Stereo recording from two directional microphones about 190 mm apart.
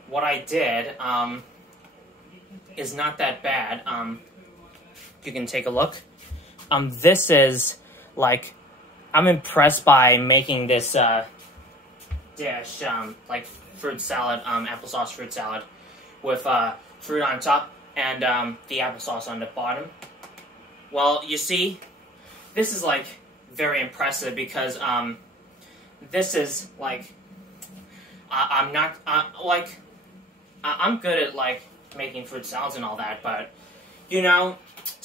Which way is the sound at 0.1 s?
Centre (ahead or behind).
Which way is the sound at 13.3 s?
5° right (ahead or behind).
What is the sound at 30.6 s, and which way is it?
Speech, 5° left (ahead or behind).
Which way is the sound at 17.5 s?
Centre (ahead or behind).